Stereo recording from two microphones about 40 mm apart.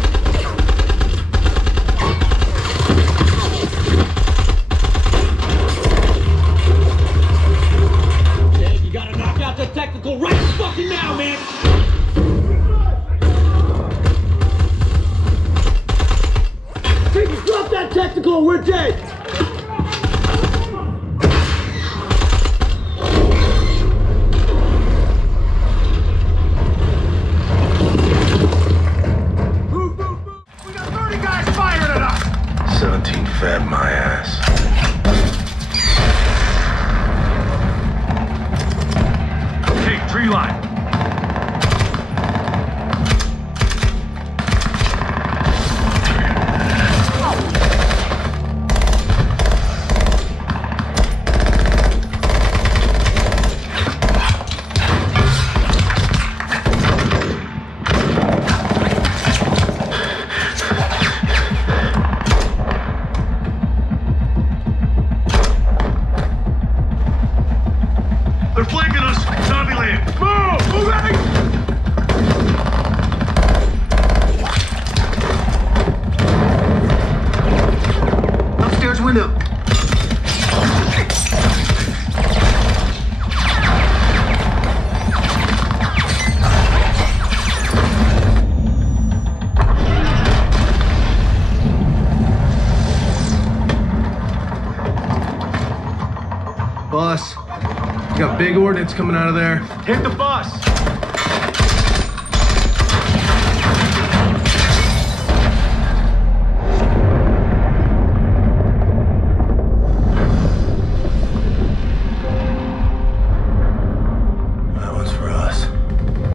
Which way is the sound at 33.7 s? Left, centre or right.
Centre.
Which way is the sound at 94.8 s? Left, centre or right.
Centre.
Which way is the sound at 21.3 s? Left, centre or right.
Right.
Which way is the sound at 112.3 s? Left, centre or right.
Centre.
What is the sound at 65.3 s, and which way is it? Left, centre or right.
Thump, centre.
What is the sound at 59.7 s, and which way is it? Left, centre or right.
Pant, centre.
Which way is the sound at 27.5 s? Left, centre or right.
Right.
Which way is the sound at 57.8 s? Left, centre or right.
Centre.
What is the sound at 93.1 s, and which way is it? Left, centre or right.
Vehicle, centre.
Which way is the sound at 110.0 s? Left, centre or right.
Centre.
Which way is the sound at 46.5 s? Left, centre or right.
Centre.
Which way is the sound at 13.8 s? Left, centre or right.
Right.